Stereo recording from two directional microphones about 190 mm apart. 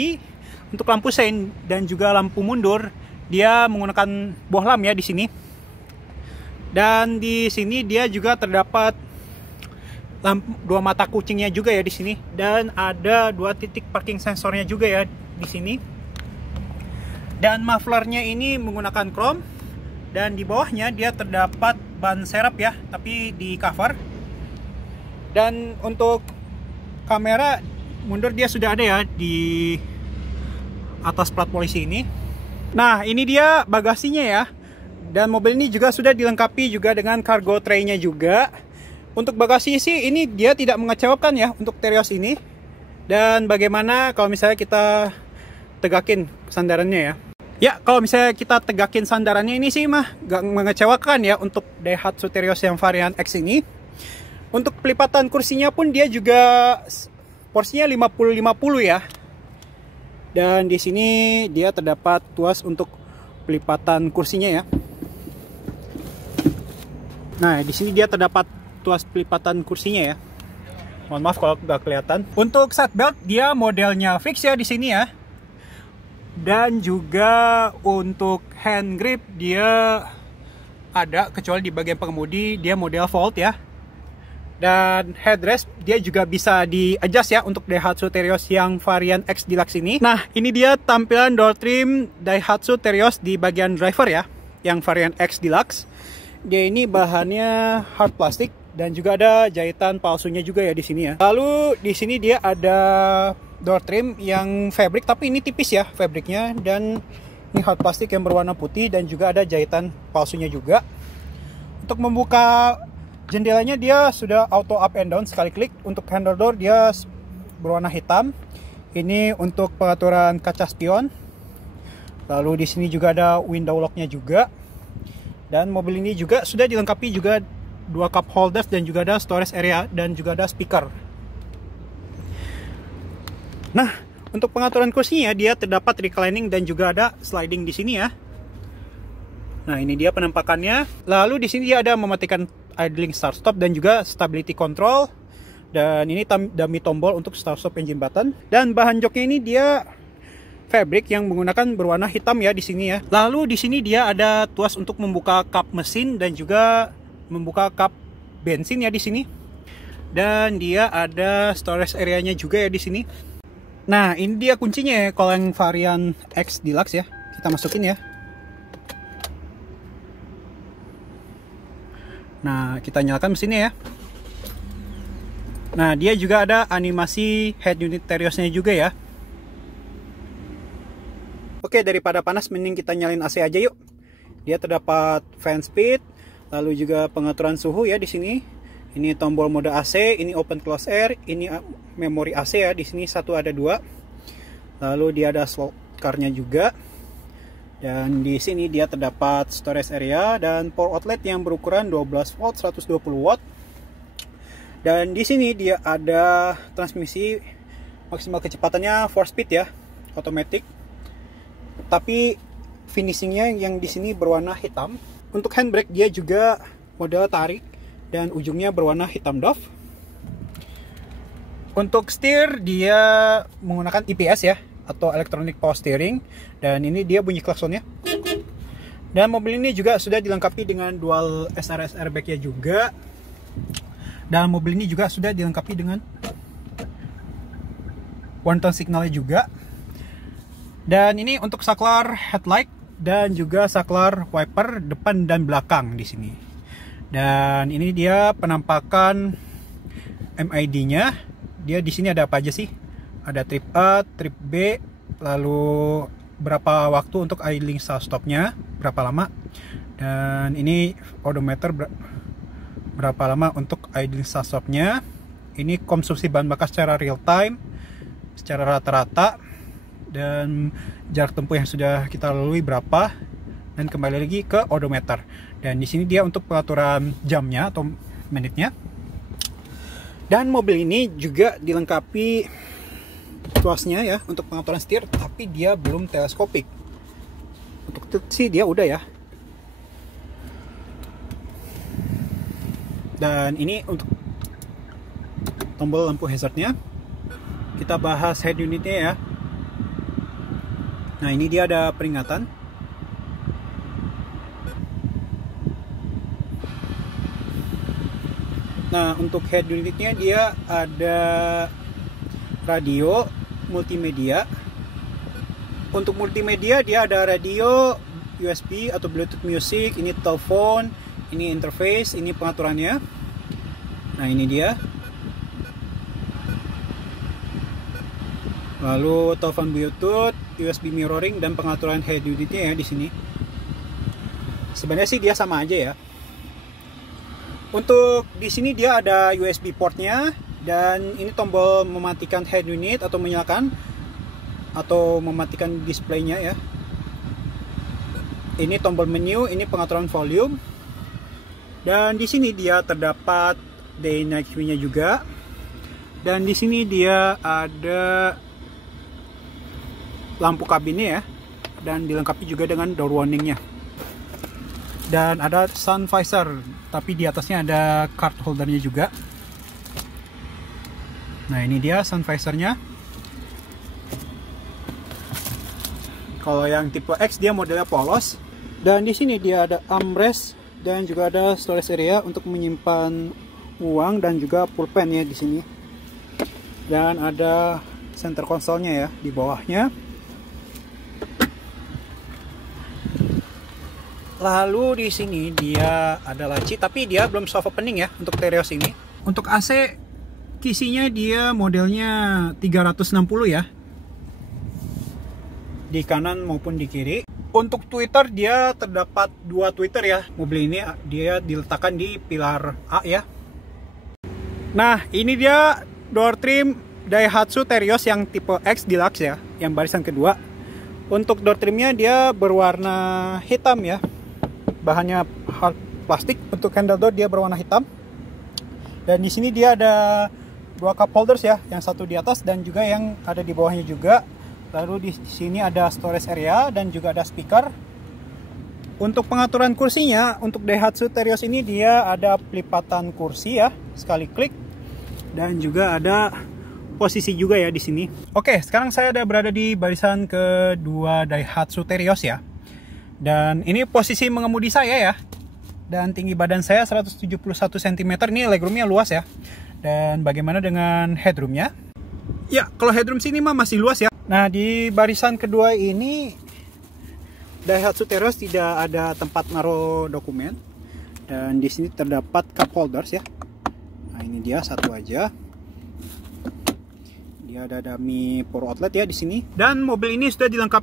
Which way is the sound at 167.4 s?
20° right (ahead or behind).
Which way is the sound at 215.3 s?
15° left (ahead or behind).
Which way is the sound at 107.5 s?
20° right (ahead or behind).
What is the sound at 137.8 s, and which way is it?
Speech, 5° left (ahead or behind).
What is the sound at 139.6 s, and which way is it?
A man's voice, 5° left (ahead or behind).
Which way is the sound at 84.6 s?
5° left (ahead or behind).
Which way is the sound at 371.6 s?
5° right (ahead or behind).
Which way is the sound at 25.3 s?
Centre (ahead or behind).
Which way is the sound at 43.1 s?
Centre (ahead or behind).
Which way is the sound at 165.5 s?
20° right (ahead or behind).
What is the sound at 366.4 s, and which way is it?
Speech, 15° right (ahead or behind).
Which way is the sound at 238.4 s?
5° right (ahead or behind).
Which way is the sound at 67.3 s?
20° right (ahead or behind).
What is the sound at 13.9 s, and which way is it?
Speech, centre (ahead or behind).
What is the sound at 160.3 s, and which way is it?
Speech, centre (ahead or behind).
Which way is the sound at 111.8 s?
5° right (ahead or behind).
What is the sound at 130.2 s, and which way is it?
Speech, 20° right (ahead or behind).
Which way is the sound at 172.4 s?
5° right (ahead or behind).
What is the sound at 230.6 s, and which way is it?
Speech, 25° right (ahead or behind).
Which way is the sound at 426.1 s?
10° right (ahead or behind).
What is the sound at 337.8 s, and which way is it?
Speech, 20° right (ahead or behind).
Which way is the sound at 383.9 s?
15° left (ahead or behind).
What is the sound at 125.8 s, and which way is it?
Speech, 5° right (ahead or behind).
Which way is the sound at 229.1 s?
10° right (ahead or behind).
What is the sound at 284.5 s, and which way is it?
Speech, 35° right (ahead or behind).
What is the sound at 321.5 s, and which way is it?
Speech, 25° right (ahead or behind).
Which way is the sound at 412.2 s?
5° right (ahead or behind).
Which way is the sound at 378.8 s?
30° left (ahead or behind).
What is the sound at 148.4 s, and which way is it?
A man's voice, 5° left (ahead or behind).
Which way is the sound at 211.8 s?
20° right (ahead or behind).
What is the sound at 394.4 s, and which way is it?
Speech, 10° right (ahead or behind).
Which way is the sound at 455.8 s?
15° right (ahead or behind).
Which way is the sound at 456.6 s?
5° left (ahead or behind).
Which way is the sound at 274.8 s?
5° right (ahead or behind).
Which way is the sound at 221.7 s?
10° right (ahead or behind).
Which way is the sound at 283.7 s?
15° right (ahead or behind).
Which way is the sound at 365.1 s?
15° right (ahead or behind).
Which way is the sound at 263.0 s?
Centre (ahead or behind).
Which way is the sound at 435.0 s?
10° right (ahead or behind).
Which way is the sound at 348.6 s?
25° right (ahead or behind).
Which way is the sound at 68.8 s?
35° right (ahead or behind).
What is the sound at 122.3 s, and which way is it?
Speech, 5° right (ahead or behind).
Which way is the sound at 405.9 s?
5° right (ahead or behind).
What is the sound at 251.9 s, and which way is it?
Speech, 5° right (ahead or behind).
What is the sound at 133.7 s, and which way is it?
Speech, 15° left (ahead or behind).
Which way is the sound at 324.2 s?
25° right (ahead or behind).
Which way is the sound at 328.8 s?
25° right (ahead or behind).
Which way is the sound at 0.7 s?
5° left (ahead or behind).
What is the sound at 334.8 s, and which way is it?
Speech, 20° right (ahead or behind).